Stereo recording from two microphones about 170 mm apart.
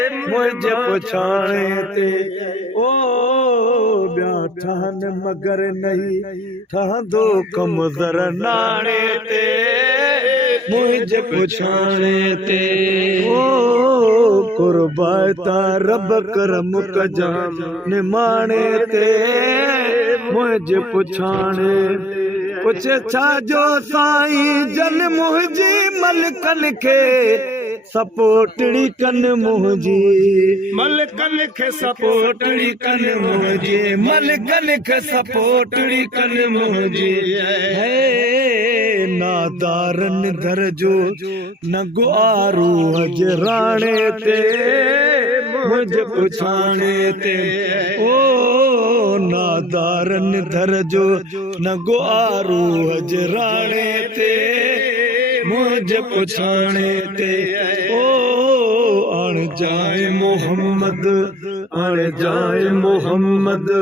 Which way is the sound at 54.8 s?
60° right (ahead or behind).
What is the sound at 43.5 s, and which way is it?
Mantra, 5° right (ahead or behind).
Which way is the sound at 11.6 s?
90° right.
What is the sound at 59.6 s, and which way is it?
Mantra, 65° right (ahead or behind).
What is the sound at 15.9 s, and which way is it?
A man's voice, 20° right (ahead or behind).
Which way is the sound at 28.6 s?
45° right (ahead or behind).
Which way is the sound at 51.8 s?
40° right (ahead or behind).